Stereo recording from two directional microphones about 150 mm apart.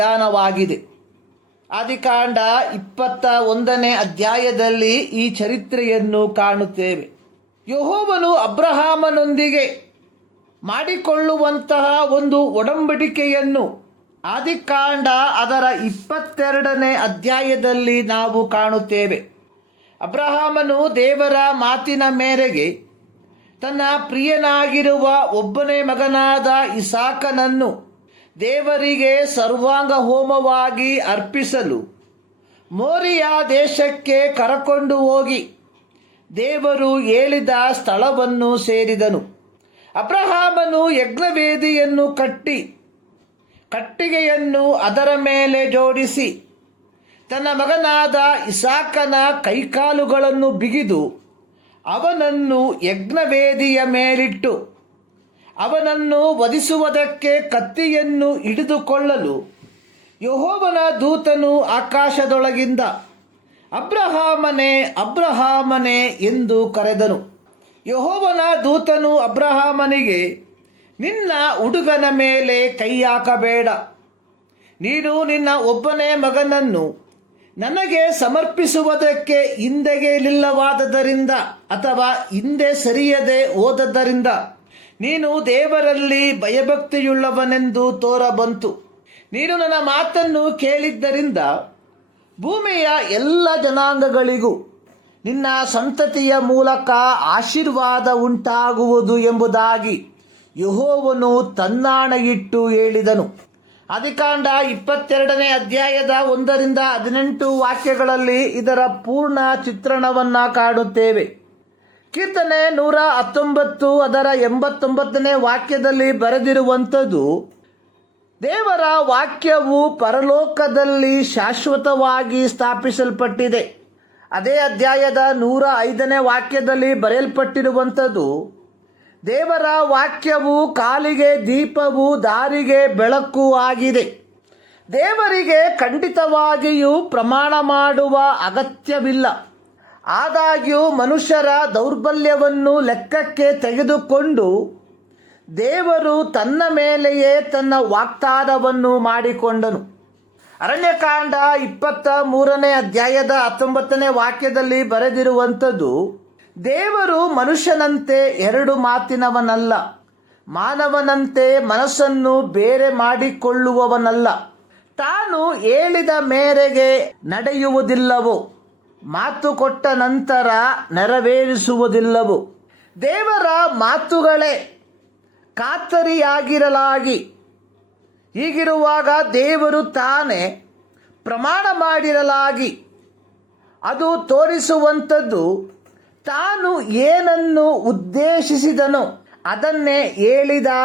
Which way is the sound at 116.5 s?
Centre (ahead or behind).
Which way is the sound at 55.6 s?
45° right (ahead or behind).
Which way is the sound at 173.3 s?
25° right (ahead or behind).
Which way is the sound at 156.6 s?
20° right (ahead or behind).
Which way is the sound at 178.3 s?
25° right (ahead or behind).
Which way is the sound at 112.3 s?
10° right (ahead or behind).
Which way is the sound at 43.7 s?
40° right (ahead or behind).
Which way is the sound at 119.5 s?
10° right (ahead or behind).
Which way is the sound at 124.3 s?
25° right (ahead or behind).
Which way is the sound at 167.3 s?
15° right (ahead or behind).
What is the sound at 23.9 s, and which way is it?
Speech, 40° right (ahead or behind).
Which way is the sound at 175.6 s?
30° right (ahead or behind).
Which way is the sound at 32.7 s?
40° right (ahead or behind).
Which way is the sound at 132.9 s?
Centre (ahead or behind).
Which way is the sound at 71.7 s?
45° right (ahead or behind).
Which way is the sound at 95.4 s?
30° right (ahead or behind).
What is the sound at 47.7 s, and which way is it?
A man's voice, 45° right (ahead or behind).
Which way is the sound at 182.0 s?
25° right (ahead or behind).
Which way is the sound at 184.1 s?
25° right (ahead or behind).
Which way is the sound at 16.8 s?
35° right (ahead or behind).